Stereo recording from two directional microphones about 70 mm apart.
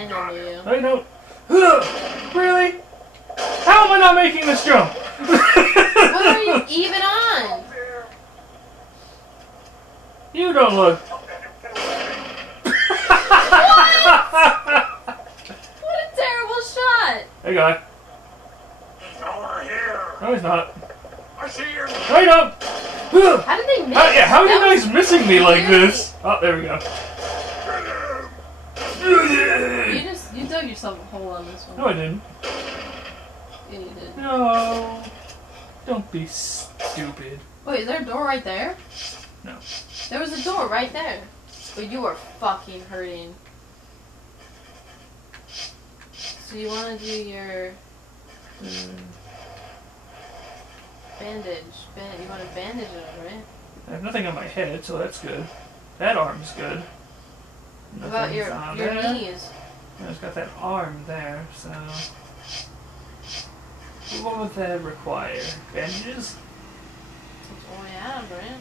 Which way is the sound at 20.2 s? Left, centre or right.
Right.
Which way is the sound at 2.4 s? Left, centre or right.
Centre.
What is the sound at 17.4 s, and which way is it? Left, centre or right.
Speech, right.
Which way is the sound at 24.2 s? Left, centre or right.
Centre.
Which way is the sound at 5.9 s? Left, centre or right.
Right.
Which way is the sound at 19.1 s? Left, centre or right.
Centre.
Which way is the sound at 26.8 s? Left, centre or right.
Centre.